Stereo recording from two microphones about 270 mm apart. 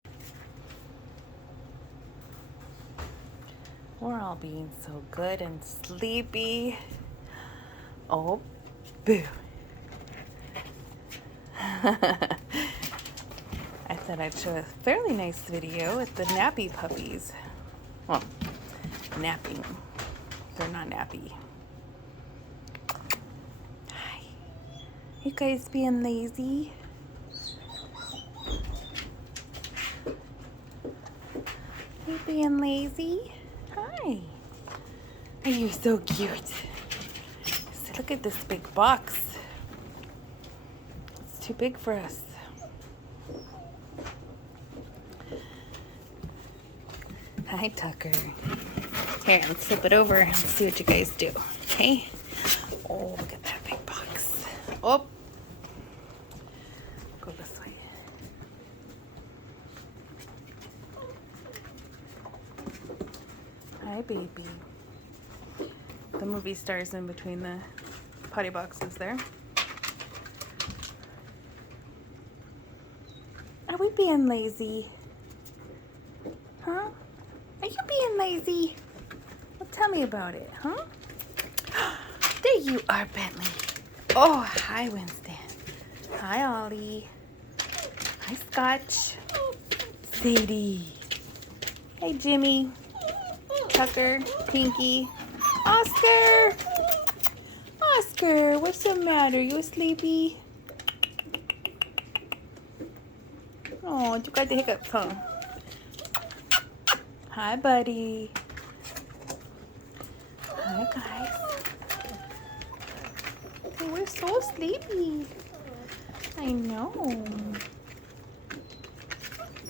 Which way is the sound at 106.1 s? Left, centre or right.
Centre.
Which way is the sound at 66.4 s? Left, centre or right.
Centre.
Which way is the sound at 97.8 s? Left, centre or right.
Centre.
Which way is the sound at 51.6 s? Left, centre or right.
Left.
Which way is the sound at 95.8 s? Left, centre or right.
Centre.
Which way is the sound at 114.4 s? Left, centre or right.
Centre.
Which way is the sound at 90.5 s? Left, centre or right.
Centre.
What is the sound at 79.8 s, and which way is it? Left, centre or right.
A woman's voice, centre.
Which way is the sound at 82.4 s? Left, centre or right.
Centre.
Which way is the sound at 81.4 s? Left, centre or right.
Centre.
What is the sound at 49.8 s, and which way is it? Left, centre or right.
Speech, left.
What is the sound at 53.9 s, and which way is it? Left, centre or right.
Whispering, centre.